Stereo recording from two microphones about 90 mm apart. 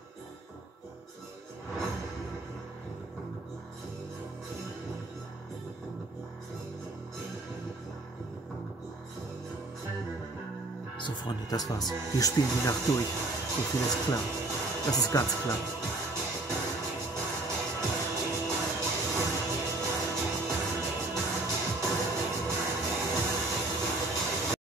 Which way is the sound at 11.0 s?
60° left (ahead or behind).